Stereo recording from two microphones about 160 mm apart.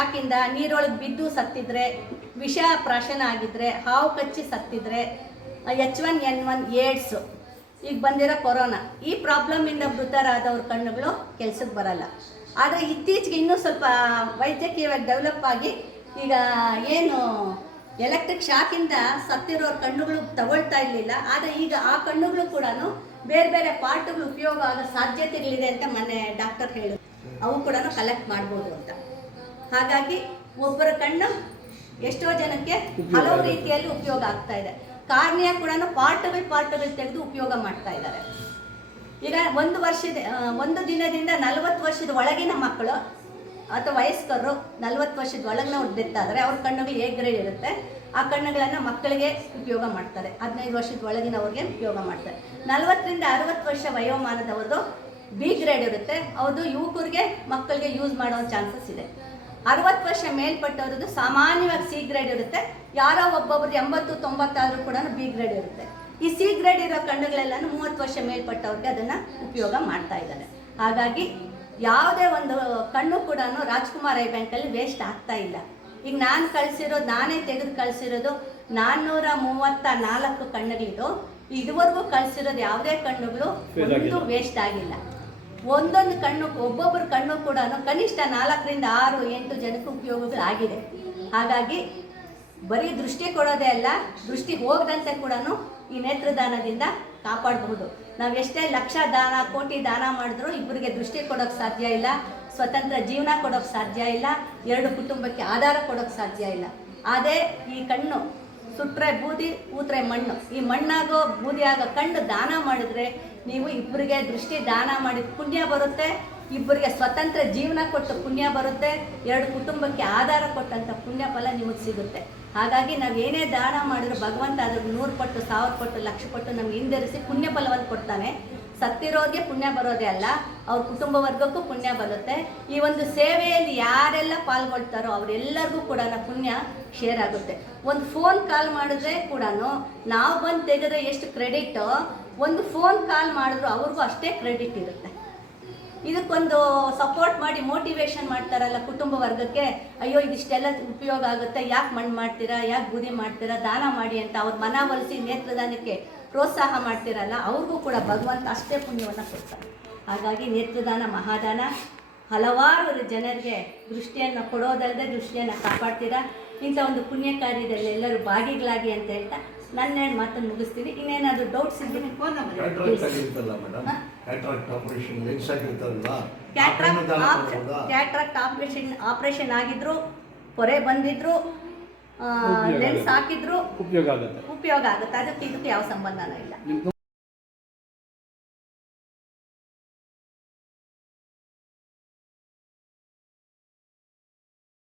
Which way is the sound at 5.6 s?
10° left (ahead or behind).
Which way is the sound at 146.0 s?
10° left (ahead or behind).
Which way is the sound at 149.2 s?
10° left (ahead or behind).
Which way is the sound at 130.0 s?
5° left (ahead or behind).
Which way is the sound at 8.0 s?
5° left (ahead or behind).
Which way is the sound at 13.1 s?
10° right (ahead or behind).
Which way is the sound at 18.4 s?
80° right.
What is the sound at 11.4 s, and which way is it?
A woman's voice, 5° right (ahead or behind).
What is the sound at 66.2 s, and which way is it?
A woman's voice, 5° left (ahead or behind).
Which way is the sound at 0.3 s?
5° left (ahead or behind).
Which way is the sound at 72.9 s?
5° left (ahead or behind).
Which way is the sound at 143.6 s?
5° left (ahead or behind).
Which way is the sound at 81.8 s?
5° left (ahead or behind).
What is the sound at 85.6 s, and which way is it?
A woman's voice, 5° left (ahead or behind).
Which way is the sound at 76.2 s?
5° left (ahead or behind).